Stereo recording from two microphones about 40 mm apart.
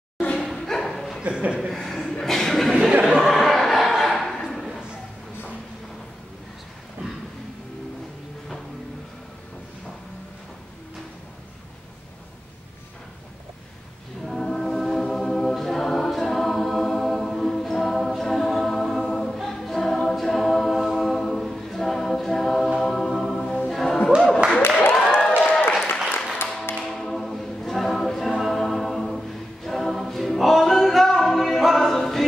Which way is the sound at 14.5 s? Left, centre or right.
Centre.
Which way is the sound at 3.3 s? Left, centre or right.
Centre.